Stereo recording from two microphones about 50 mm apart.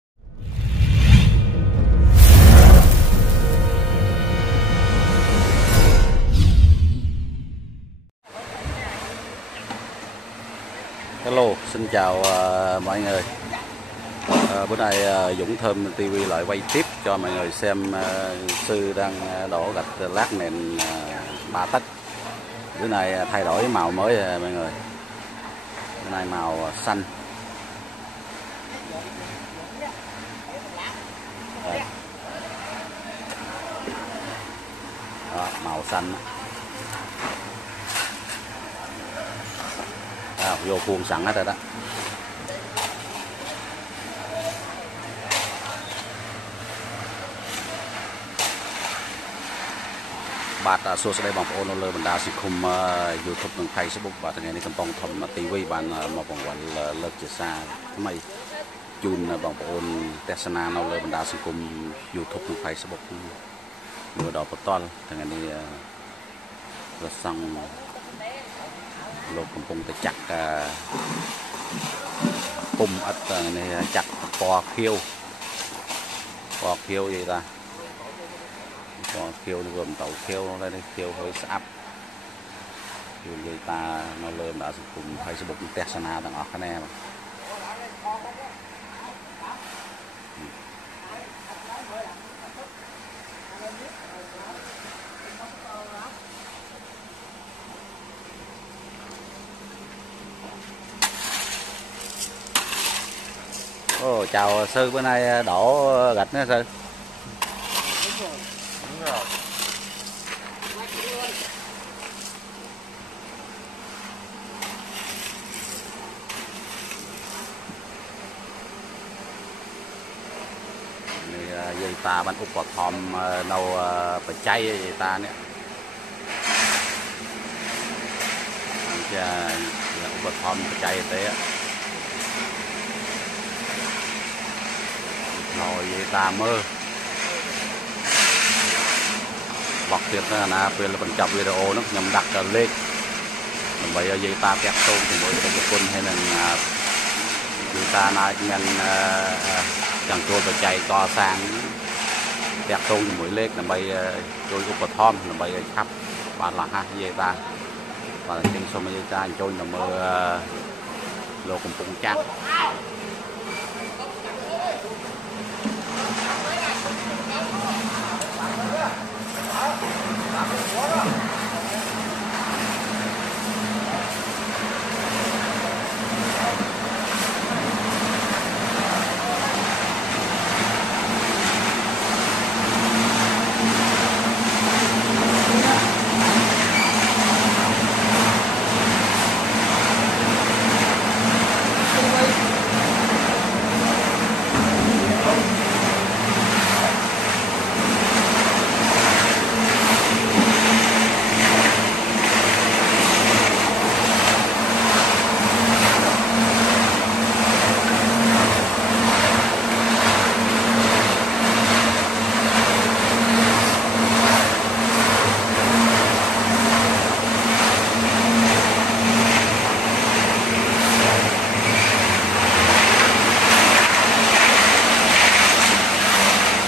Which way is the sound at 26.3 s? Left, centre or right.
Centre.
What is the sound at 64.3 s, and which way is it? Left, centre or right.
Speech, centre.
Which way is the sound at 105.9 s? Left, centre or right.
Right.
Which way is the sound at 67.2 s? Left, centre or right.
Centre.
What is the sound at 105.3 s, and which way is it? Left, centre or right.
Speech, right.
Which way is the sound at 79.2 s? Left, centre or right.
Centre.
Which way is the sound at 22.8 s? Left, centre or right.
Centre.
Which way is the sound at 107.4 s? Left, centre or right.
Centre.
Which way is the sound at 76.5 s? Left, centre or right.
Centre.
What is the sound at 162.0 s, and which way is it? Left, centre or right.
Speech, centre.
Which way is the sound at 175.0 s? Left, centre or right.
Centre.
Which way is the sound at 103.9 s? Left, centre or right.
Centre.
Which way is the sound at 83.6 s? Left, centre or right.
Centre.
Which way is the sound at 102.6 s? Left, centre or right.
Centre.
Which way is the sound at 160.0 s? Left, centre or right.
Centre.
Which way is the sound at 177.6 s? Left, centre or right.
Centre.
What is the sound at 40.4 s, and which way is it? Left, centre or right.
Speech, centre.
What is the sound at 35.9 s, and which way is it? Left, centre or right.
Speech, right.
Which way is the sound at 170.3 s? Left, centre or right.
Centre.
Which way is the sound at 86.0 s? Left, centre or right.
Centre.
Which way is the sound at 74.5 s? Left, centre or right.
Centre.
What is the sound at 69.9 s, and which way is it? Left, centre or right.
Speech, centre.